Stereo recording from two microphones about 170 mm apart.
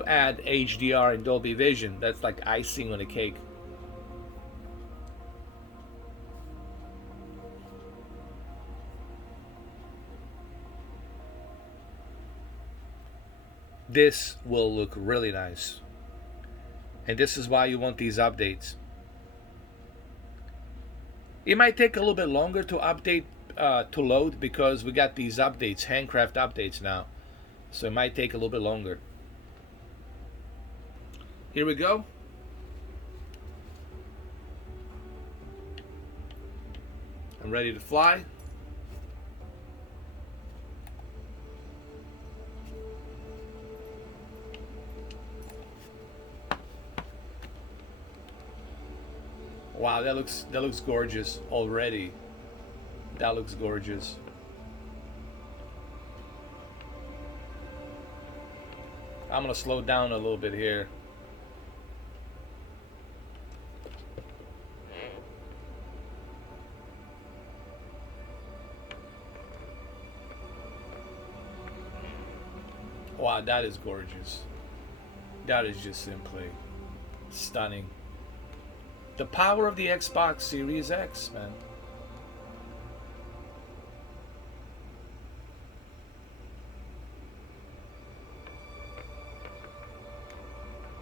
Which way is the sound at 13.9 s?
55° left (ahead or behind).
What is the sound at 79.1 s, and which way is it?
A man's voice, 40° left (ahead or behind).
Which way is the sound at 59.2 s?
45° left (ahead or behind).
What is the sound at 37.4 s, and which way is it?
Speech, 45° left (ahead or behind).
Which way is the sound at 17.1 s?
55° left (ahead or behind).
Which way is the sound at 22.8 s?
50° left (ahead or behind).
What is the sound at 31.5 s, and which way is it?
Speech, 45° left (ahead or behind).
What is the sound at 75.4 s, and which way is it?
Speech, 50° left (ahead or behind).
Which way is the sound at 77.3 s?
45° left (ahead or behind).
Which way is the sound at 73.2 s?
45° left (ahead or behind).